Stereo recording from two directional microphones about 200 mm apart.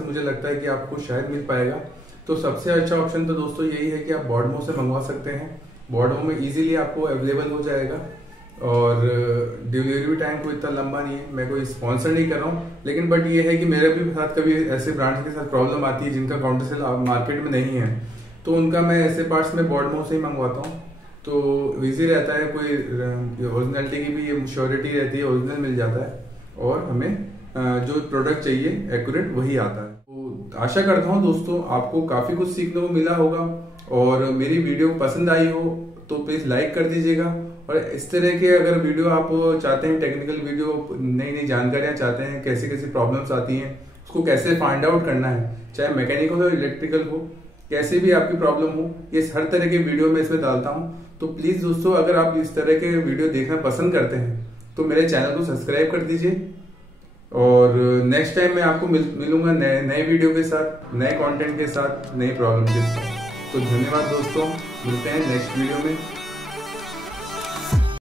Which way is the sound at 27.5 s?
15° right (ahead or behind).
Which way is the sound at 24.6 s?
10° right (ahead or behind).